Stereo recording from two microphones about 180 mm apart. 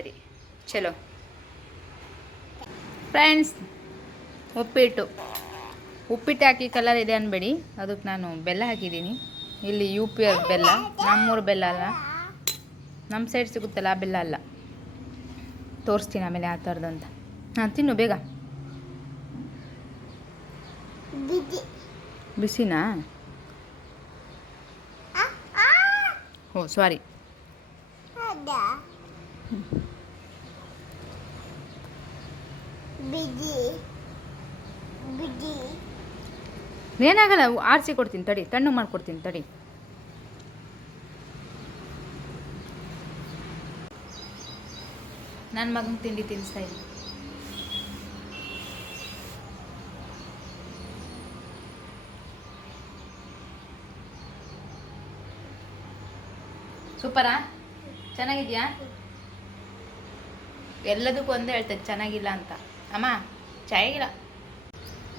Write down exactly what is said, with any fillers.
ಚಲೋ ಫ್ರೆಂಡ್ಸ್, ಉಪ್ಪಿಟ್ಟು ಉಪ್ಪಿಟ್ಟು ಹಾಕಿ ಕಲರ್ ಇದೆ ಅನ್ಬೇಡಿ, ಅದಕ್ಕೆ ನಾನು ಬೆಲ್ಲ ಹಾಕಿದ್ದೀನಿ. ಇಲ್ಲಿ ಯು ಪಿ ಆರ್ ಬೆಲ್ಲ, ನಮ್ಮೂರು ಬೆಲ್ಲ ಅಲ್ಲ, ನಮ್ಮ ಸೈಡ್ ಸಿಗುತ್ತಲ್ಲ ಆ ಬೆಲ್ಲ ಅಲ್ಲ. ತೋರಿಸ್ತೀನಿ ಆಮೇಲೆ ಆ ಥರದಂತ. ಹಾಂ, ತಿನ್ನು ಬೇಗ. ಬಿಸಿನಾ? ಓ ಸಾರಿ. ಏನಾಗಲ್ಲ, ಆರಿಸಿ ಕೊಡ್ತೀನಿ ತಡಿ, ತಣ್ಣಗೆ ಮಾಡಿಕೊಡ್ತೀನಿ ತಡಿ. ನನ್ನ ಮಗನ ತಿಂಡಿ ತಿನ್ನಿಸ್ತಾ ಇದ್ದೀನಿ. ಸೂಪರಾ? ಚೆನ್ನಾಗಿದ್ಯಾ? ಎಲ್ಲದಕ್ಕೂ ಒಂದೇ ಹೇಳ್ತದೆ ಚೆನ್ನಾಗಿಲ್ಲ ಅಂತ. ಅಮ್ಮ ಚೆನ್ನಾಗಿಲ್ಲ.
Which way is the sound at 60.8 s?
Centre (ahead or behind).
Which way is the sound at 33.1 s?
15° left (ahead or behind).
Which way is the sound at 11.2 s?
5° right (ahead or behind).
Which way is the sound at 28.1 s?
15° left (ahead or behind).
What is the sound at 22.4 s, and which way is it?
A woman's voice, 10° left (ahead or behind).